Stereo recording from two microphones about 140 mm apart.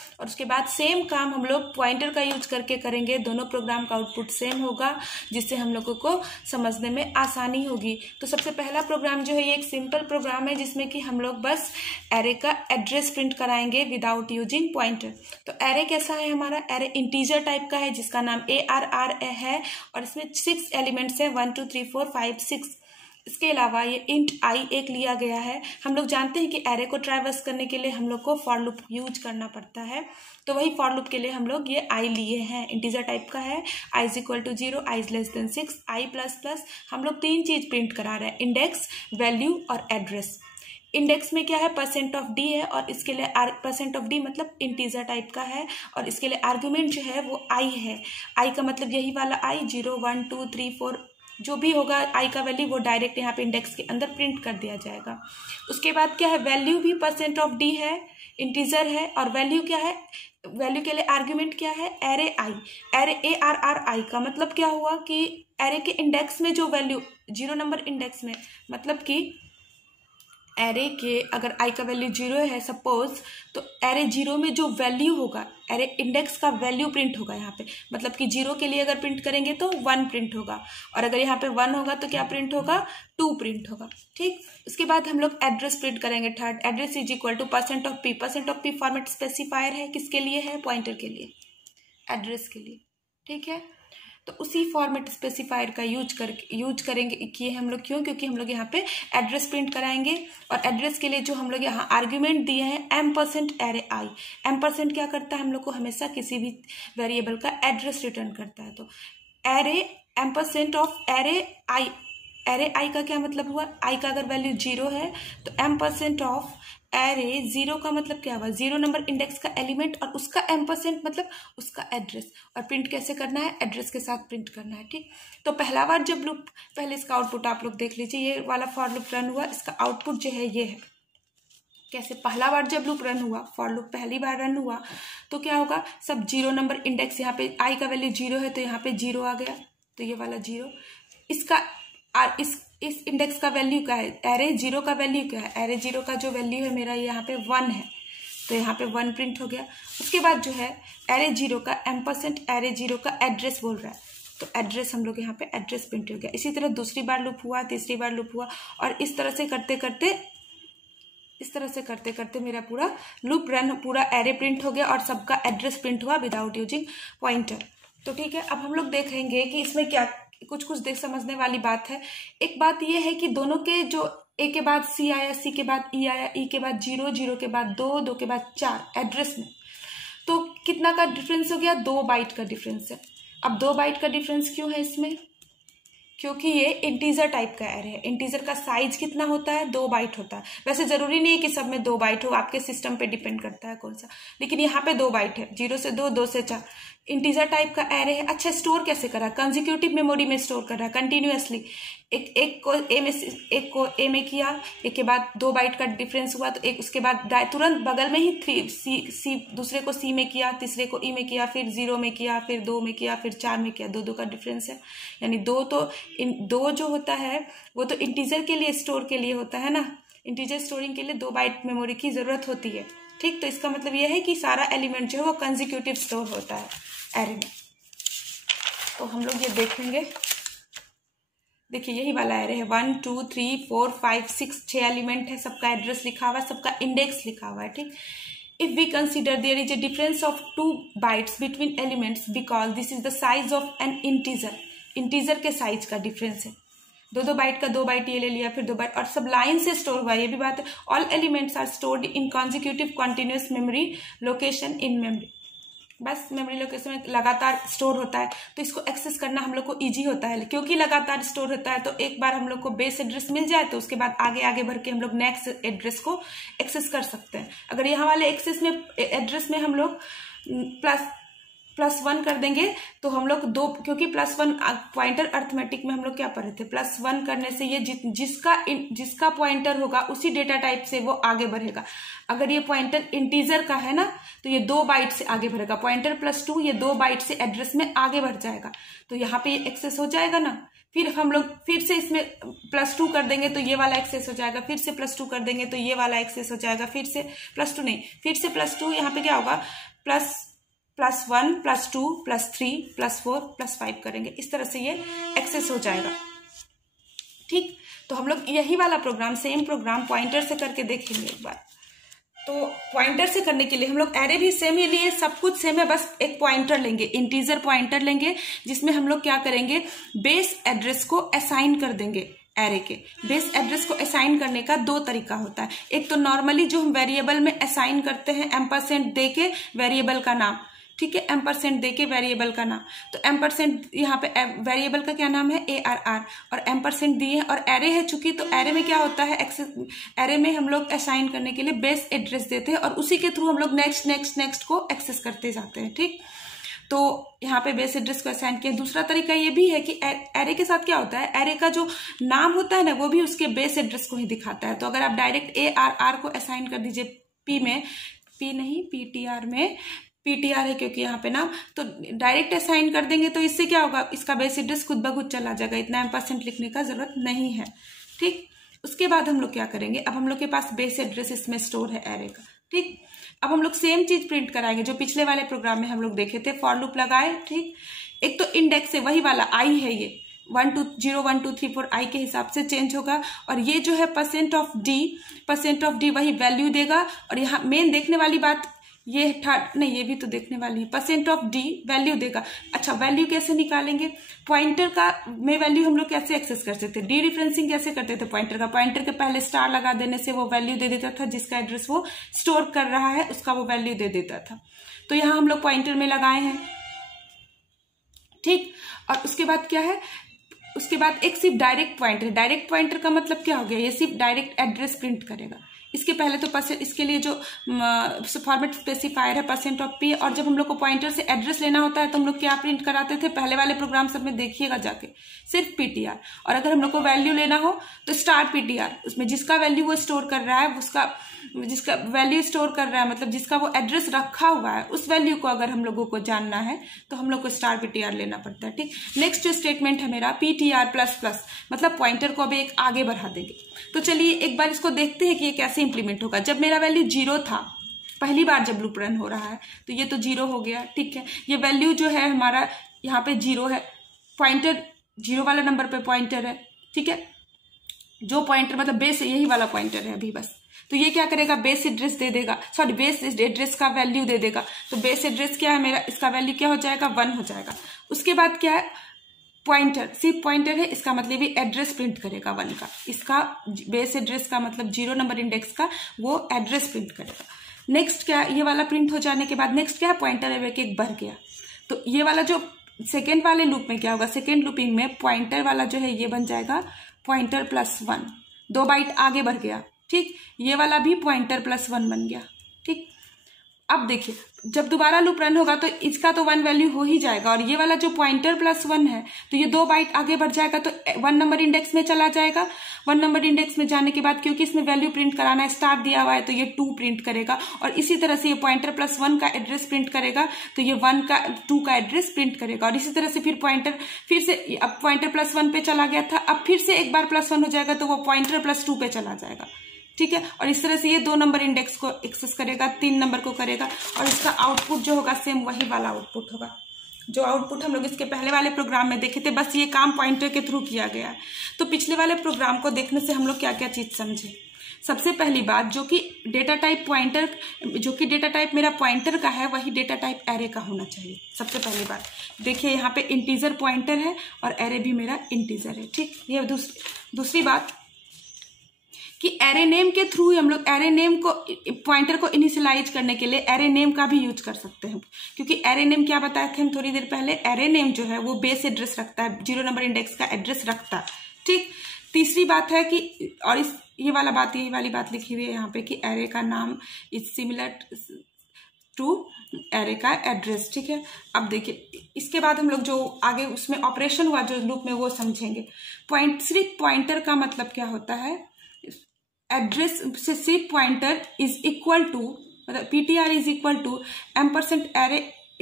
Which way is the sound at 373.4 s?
5° right (ahead or behind).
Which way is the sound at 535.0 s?
15° right (ahead or behind).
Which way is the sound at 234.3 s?
Centre (ahead or behind).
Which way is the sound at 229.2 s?
10° right (ahead or behind).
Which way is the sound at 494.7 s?
5° right (ahead or behind).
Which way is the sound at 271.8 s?
5° right (ahead or behind).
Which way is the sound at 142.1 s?
Centre (ahead or behind).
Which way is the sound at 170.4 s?
Centre (ahead or behind).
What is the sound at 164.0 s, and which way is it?
A woman's voice, centre (ahead or behind).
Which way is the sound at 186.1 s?
5° right (ahead or behind).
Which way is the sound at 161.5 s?
Centre (ahead or behind).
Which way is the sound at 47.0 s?
Centre (ahead or behind).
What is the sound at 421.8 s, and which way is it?
A woman's voice, 10° right (ahead or behind).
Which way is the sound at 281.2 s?
5° right (ahead or behind).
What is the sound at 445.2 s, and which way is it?
A woman's voice, centre (ahead or behind).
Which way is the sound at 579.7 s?
20° right (ahead or behind).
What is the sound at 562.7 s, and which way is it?
Speech, 5° right (ahead or behind).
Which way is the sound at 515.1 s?
15° right (ahead or behind).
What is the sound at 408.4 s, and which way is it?
Speech, 10° right (ahead or behind).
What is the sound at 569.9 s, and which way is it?
Speech, 5° right (ahead or behind).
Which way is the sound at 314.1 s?
5° left (ahead or behind).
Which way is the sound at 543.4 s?
5° right (ahead or behind).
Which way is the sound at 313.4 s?
25° left (ahead or behind).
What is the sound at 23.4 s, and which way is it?
Speech, 5° right (ahead or behind).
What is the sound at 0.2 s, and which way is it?
A woman's voice, centre (ahead or behind).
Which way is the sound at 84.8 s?
Centre (ahead or behind).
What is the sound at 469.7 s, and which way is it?
A woman's voice, 10° right (ahead or behind).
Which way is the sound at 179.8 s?
5° right (ahead or behind).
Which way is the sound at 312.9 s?
10° left (ahead or behind).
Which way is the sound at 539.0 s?
Centre (ahead or behind).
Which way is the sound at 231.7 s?
5° right (ahead or behind).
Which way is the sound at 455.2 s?
10° right (ahead or behind).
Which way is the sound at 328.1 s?
5° right (ahead or behind).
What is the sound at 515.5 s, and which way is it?
Speech, 10° right (ahead or behind).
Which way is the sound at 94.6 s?
Centre (ahead or behind).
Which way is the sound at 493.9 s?
15° right (ahead or behind).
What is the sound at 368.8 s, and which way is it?
A woman's voice, 5° right (ahead or behind).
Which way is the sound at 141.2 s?
5° right (ahead or behind).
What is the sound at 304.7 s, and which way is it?
A woman's voice, 5° left (ahead or behind).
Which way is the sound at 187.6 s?
Centre (ahead or behind).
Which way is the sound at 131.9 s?
10° right (ahead or behind).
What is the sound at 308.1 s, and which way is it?
A woman's voice, 5° right (ahead or behind).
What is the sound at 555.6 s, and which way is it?
A woman's voice, 5° right (ahead or behind).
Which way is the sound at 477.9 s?
20° right (ahead or behind).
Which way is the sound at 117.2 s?
Centre (ahead or behind).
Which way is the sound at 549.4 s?
10° right (ahead or behind).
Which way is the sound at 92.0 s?
5° right (ahead or behind).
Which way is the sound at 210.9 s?
Centre (ahead or behind).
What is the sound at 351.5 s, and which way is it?
A woman's voice, 5° right (ahead or behind).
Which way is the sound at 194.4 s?
Centre (ahead or behind).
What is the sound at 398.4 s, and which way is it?
Speech, 15° right (ahead or behind).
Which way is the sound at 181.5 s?
5° right (ahead or behind).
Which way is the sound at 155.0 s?
Centre (ahead or behind).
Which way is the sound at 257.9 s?
Centre (ahead or behind).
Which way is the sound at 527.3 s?
Centre (ahead or behind).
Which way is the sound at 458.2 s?
10° right (ahead or behind).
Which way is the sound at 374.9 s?
5° right (ahead or behind).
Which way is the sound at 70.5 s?
Centre (ahead or behind).